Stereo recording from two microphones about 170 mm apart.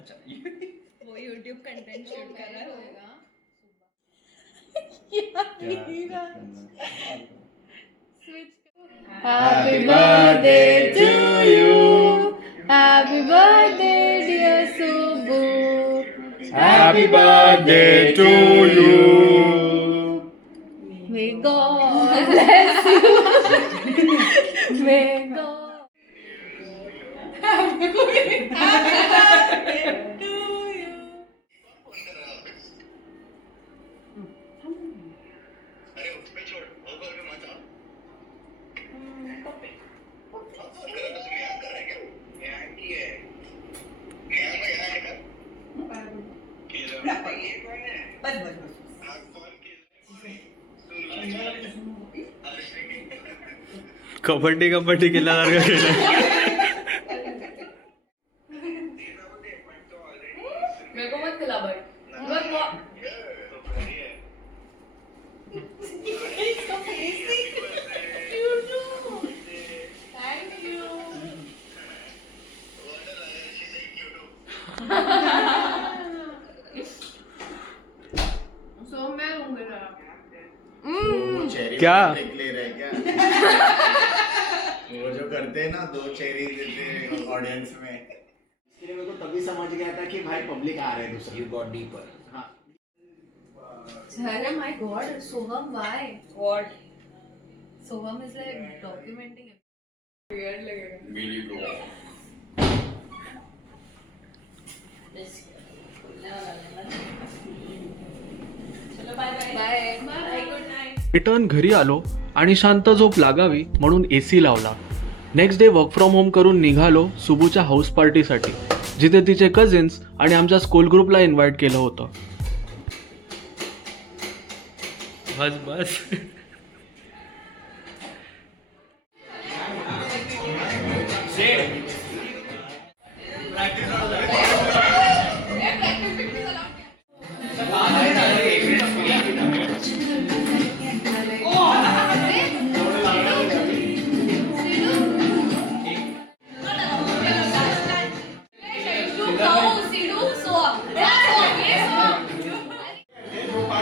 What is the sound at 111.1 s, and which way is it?
Speech, 60° right (ahead or behind).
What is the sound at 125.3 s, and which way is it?
A man's voice, 5° right (ahead or behind).